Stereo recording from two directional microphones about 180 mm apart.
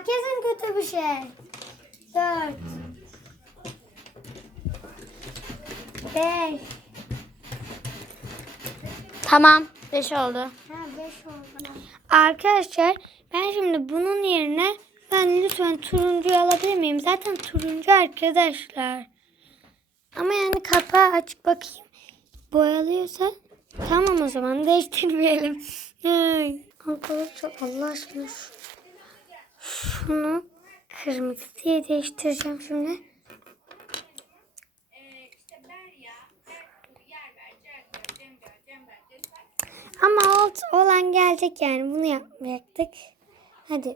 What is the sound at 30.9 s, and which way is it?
A woman's voice, 5° right (ahead or behind).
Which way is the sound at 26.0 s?
15° right (ahead or behind).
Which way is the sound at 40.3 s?
35° right (ahead or behind).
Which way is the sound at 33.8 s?
30° left (ahead or behind).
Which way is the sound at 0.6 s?
20° left (ahead or behind).